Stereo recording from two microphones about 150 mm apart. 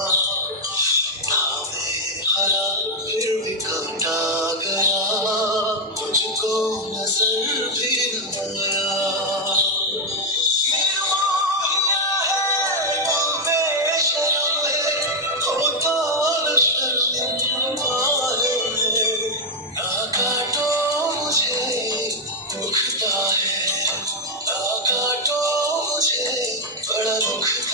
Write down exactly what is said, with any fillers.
मुझको नजर भी न आया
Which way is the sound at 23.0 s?
20° right (ahead or behind).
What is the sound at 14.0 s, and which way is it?
Music, 20° right (ahead or behind).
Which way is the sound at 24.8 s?
20° right (ahead or behind).